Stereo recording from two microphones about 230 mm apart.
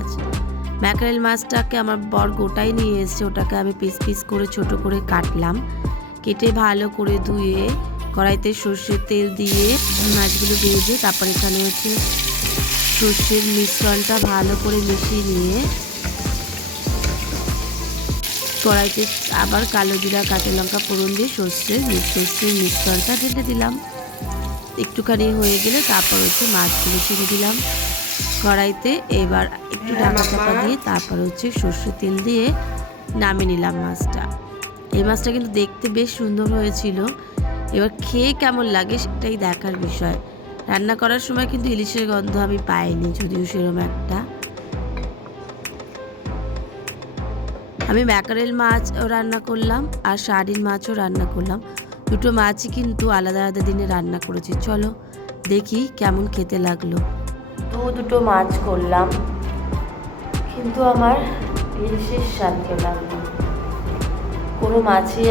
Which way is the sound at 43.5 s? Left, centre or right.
Left.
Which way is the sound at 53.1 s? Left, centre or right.
Left.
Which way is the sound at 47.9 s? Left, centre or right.
Left.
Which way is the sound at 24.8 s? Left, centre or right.
Left.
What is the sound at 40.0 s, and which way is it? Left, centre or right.
Speech, left.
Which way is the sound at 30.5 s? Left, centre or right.
Left.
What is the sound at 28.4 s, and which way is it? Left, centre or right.
Speech, left.